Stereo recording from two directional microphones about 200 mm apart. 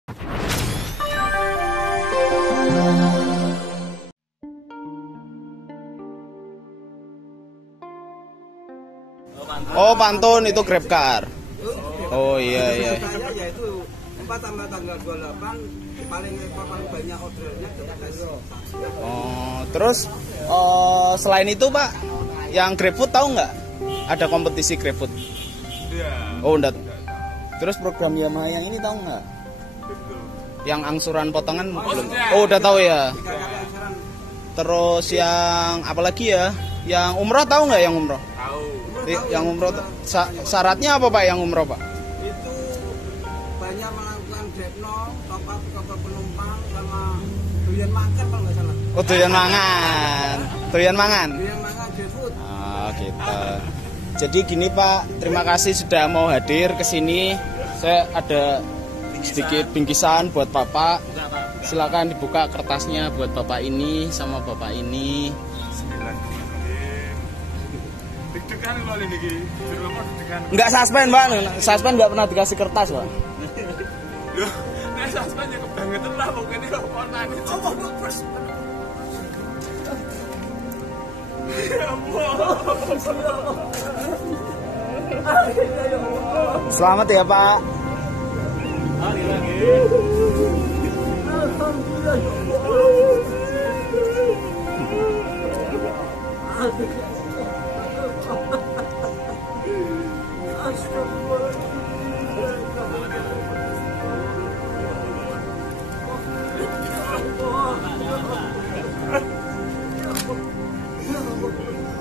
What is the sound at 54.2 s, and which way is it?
Speech, 20° left (ahead or behind).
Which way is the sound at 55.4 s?
Centre (ahead or behind).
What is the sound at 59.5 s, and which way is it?
Speech, centre (ahead or behind).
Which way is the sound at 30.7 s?
5° right (ahead or behind).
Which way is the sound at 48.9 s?
Centre (ahead or behind).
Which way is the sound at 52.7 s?
Centre (ahead or behind).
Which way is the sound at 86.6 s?
10° left (ahead or behind).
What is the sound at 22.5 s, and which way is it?
Mantra, centre (ahead or behind).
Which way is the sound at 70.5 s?
10° left (ahead or behind).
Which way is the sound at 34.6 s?
5° right (ahead or behind).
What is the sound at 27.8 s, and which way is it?
Speech, 20° right (ahead or behind).